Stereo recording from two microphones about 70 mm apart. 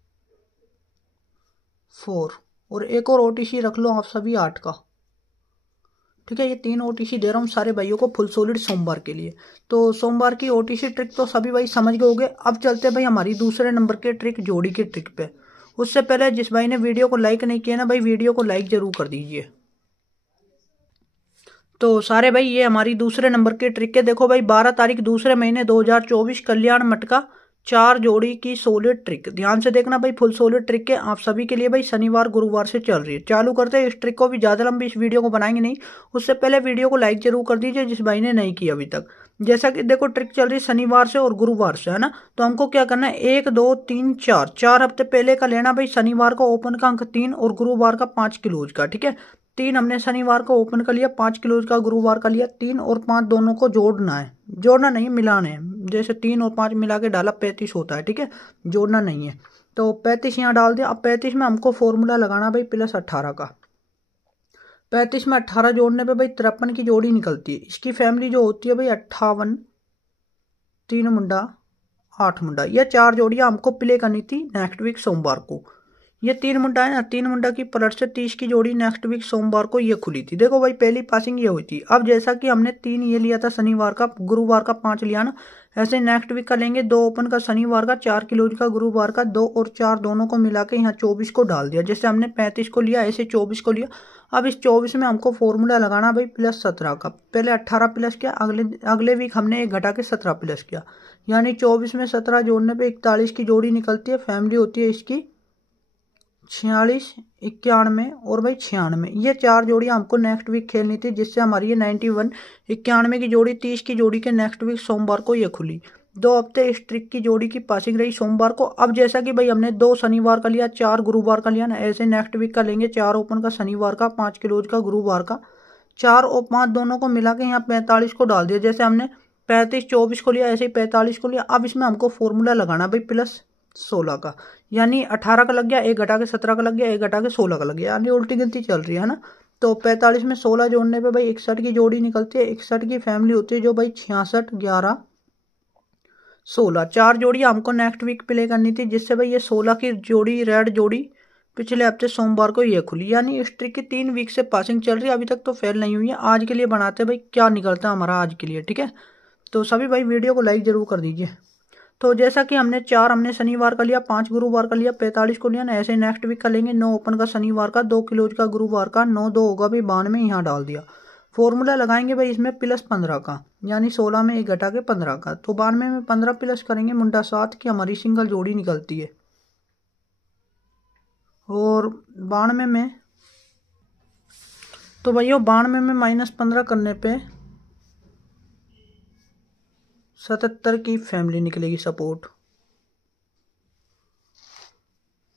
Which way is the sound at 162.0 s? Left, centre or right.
Left.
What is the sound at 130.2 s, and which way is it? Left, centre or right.
Speech, left.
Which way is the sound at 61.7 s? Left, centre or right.
Left.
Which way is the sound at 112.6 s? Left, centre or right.
Centre.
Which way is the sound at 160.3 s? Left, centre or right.
Left.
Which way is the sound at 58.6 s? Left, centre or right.
Left.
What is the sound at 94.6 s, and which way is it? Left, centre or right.
Speech, left.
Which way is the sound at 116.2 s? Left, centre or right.
Left.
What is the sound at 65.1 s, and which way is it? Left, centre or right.
Speech, left.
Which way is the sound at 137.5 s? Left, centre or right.
Left.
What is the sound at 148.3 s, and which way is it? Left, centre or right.
Speech, left.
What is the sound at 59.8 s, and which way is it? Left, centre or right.
Speech, left.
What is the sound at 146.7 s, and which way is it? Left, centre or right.
Speech, left.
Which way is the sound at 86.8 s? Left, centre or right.
Left.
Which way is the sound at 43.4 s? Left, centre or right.
Centre.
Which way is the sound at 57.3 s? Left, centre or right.
Left.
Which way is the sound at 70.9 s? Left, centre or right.
Left.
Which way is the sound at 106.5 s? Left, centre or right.
Left.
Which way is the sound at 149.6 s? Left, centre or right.
Centre.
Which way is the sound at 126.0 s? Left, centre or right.
Left.